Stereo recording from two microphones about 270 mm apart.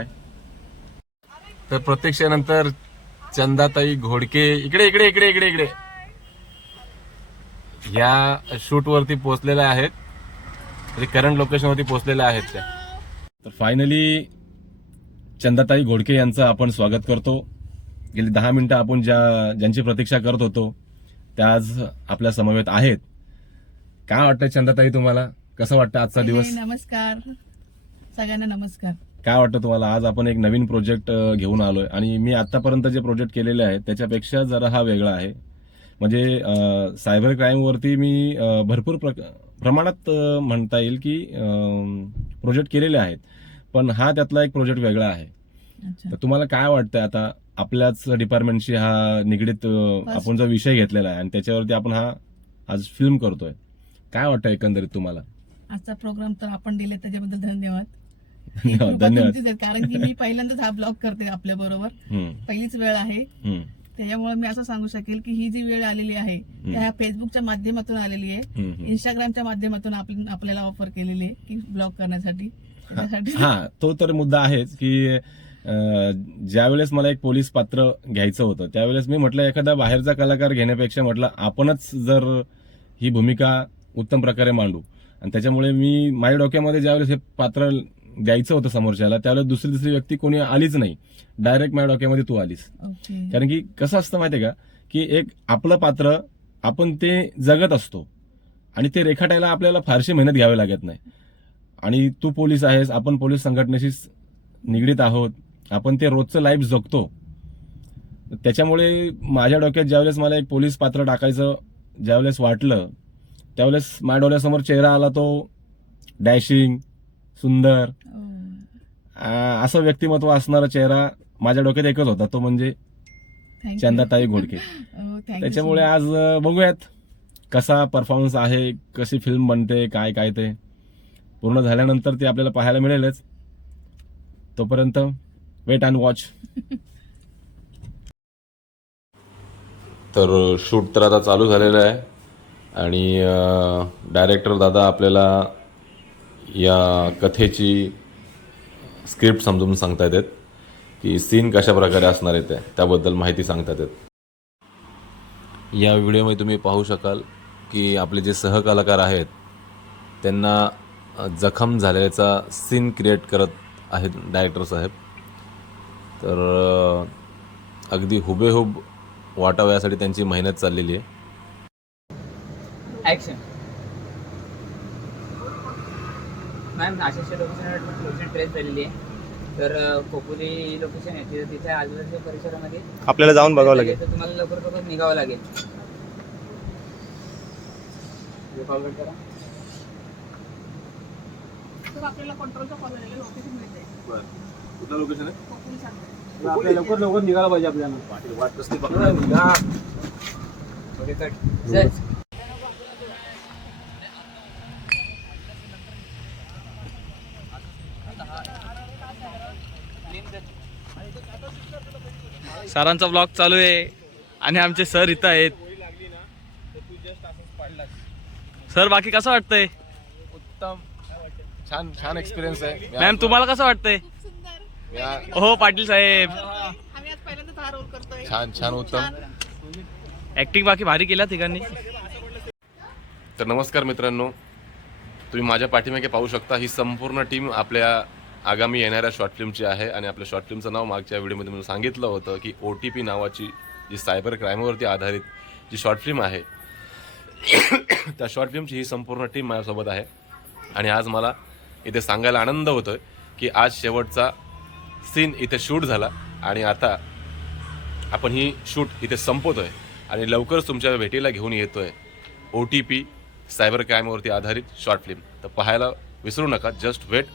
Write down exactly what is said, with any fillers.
तर प्रत्यक्षानंतर चंदाताई घोडके इकडे इकडे इकडे इकडे इकडे या शूट वरती पोहोचलेल्या आहेत, करंट लोकेशन वरती पोहोचलेल्या आहेत त्या. तर फायनली चंदाताई घोडके यांचं आपण स्वागत करतो. गेली दहा मिनिटं आपण ज्या ज्यांची प्रतीक्षा करत होतो त्या आज आपल्या समवेत आहेत. काय वाटतंय चंदाताई तुम्हाला, कसं वाटतं आजचा दिवस? नमस्कार सगळ्यांना, नमस्कार. काय वाटतं तुम्हाला? आज आपण एक नवीन प्रोजेक्ट घेऊन आलोय आणि मी आतापर्यंत जे प्रोजेक्ट केलेले आहेत त्याच्यापेक्षा जरा हा वेगळा आहे. म्हणजे सायबर क्राईम वरती मी भरपूर प्रमाणात म्हणता येईल की प्रोजेक्ट केलेले आहेत, पण हा त्यातला एक प्रोजेक्ट वेगळा आहे. तर तुम्हाला काय वाटतंय आता आपल्याच डिपार्टमेंटशी हा निगडीत आपण जो विषय घेतलेला आहे आणि त्याच्यावरती आपण हा आज फिल्म करतोय, काय वाटतं एकंदरीत तुम्हाला? आजचा प्रोग्राम तर आपण दिले त्याच्याबद्दल धन्यवाद. धन्यवाद. कारण की मी पहिल्यांदाच हा ब्लॉग करते आपल्या बरोबर, पहिलीच वेळ आहे. त्याच्यामुळे मी असं सांगू शकेल की ही जी वेळ आलेली आहे ह्या फेसबुकच्या माध्यमातून आलेली आहे, इंस्टाग्रामच्या माध्यमातून आपल्याला ऑफर केलेली आहे की ब्लॉग करण्यासाठी. हा, तो तर मुद्दा आहेच की ज्यावेळेस मला एक पोलीस पात्र घ्यायचं होतं त्यावेळेस मी म्हटलं एखादा बाहेरचा कलाकार घेण्यापेक्षा म्हटलं आपणच जर ही भूमिका उत्तम प्रकारे मांडू. आणि त्याच्यामुळे मी माझ्या डोक्यामध्ये ज्यावेळेस हे पात्र द्यायचं होतं समोरच्याला त्यावेळेस दुसरी दुसरी व्यक्ती कोणी आलीच नाही, डायरेक्ट माझ्या डोक्यामध्ये तू आलीस. कारण की कसं असतं माहितीये का की एक आपलं पात्र आपण ते जगत असतो आणि ते रेखाटायला आपल्याला फारशी मेहनत घ्यावी लागत नाही. आणि तू पोलीस आहेस, आपण पोलीस संघटनेशी निगडीत आहोत, आपण ते रोजचं लाईफ जगतो. त्याच्यामुळे माझ्या डोक्यात ज्यावेळेस मला एक पोलीस पात्र टाकायचं ज्यावेळेस वाटलं त्यावेळेस माझ्या डोळ्यासमोर चेहरा आला तो डॅशिंग सुंदर असं व्यक्तिमत्व असणारा चेहरा माझ्या डोक्यात एकच होता, तो म्हणजे चंदाताई घोडके. त्याच्यामुळे आज बघूयात कसा परफॉर्मन्स आहे, कशी फिल्म बनते, काय काय ते पूर्ण झाल्यानंतर ते आपल्याला पाहायला मिळेलच. तोपर्यंत वेट अँड वॉच. तर शूट तर आता चालू झालेलं आहे आणि डायरेक्टर दादा आपल्याला या कथेची स्क्रिप्ट समजून सांगता येतात की सीन कशा प्रकारे असणार आहे त्याबद्दल माहिती सांगता येतात. या व्हिडिओमध्ये तुम्ही पाहू शकाल की आपले जे सहकलाकार आहेत त्यांना जखम झालेल्याचा सीन क्रिएट करत आहेत डायरेक्टर साहेब. तर अगदी हुबेहूब वाटावं यासाठी त्यांची मेहनत चाललेली आहे. ॲक्शन. मॅम आशिषच्या लोकेशनवर लोकेशन ट्रेस झालेली आहे. तर खोपोली लोकेशन आहे तिथे तिथे आजूबाजूच्या परिसरामध्ये आपल्याला जाऊन बघावं लागेल. तर तुम्हाला लवकर लवकर निघावं लागेल. कॉल करा. तर आपल्याला कंट्रोलचा कॉल आलेला लोकेशन मिळते. बरं, कुठलं लोकेशन आहे? खोपोली सांगते. आपल्याला लवकर लवकर निघायला पाहिजे. आपल्याला पाटील वाट कसली बघा निघा. Okay cut. सर सरांचा ब्लॉग चालू आहे आणि आमचे सर इथं आहेत. सर बाकी कसं वाटतंय? उत्तम, छान छान एक्सपिरियन्स आहे. मॅम तुम्हाला कसं वाटतंय? हो पाटील साहेब, छान छान उत्तम ऍक्टिंग बाकी भारी केल्या ठिकाणी. तर नमस्कार मित्रांनो, तुम्ही माझ्या पाठीमागे पाहू शकता ही संपूर्ण टीम आपल्या आगामी येणाऱ्या शॉर्ट फिल्मची आहे. आणि आपल्या शॉर्ट फिल्मचं नाव मागच्या व्हिडिओमध्ये मी सांगितलं होतं की ओ टी पी नावाची जी सायबर क्राईमवरती आधारित जी शॉर्ट फिल्म आहे त्या शॉर्ट फिल्मची ही संपूर्ण टीम माझ्यासोबत आहे. आणि आज मला इथे सांगायला आनंद होतोय की आज शेवटचा सीन इथे शूट झाला आणि आता आपण ही शूट इथे संपवतोय आणि लवकरच तुमच्या भेटीला घेऊन येतोय ओ टी पी सायबर क्राईमवरती आधारित शॉर्ट फिल्म. तर पाहायला विसरू नका. Just weight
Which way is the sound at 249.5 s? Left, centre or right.
Left.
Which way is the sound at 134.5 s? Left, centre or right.
Left.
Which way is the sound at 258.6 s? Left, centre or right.
Centre.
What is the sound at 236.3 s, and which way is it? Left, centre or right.
Speech, centre.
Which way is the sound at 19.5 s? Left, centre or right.
Left.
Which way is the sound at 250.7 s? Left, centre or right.
Centre.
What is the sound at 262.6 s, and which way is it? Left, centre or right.
A man's voice, centre.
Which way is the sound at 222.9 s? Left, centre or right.
Centre.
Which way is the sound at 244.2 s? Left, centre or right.
Left.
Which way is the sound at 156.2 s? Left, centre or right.
Centre.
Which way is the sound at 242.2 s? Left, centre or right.
Left.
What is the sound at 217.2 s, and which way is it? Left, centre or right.
Vehicle, left.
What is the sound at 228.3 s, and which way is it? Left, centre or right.
A man's voice, centre.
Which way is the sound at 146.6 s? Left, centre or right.
Centre.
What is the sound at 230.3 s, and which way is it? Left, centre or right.
A man's voice, centre.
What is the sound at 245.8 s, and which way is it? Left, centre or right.
Speech, left.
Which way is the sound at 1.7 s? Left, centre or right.
Centre.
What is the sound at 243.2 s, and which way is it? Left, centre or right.
Speech, centre.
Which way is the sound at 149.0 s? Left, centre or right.
Centre.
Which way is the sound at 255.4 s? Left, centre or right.
Centre.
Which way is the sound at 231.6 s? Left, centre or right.
Left.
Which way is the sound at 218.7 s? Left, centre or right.
Centre.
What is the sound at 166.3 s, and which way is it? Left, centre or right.
Speech, centre.